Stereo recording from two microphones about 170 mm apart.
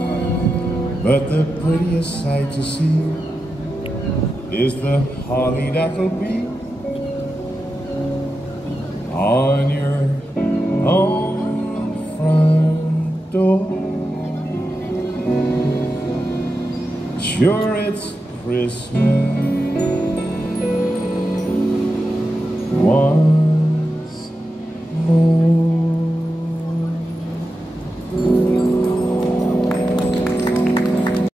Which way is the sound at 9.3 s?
65° left (ahead or behind).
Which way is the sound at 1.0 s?
10° left (ahead or behind).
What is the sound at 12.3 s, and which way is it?
Music, 10° left (ahead or behind).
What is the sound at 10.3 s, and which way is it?
Music, 10° left (ahead or behind).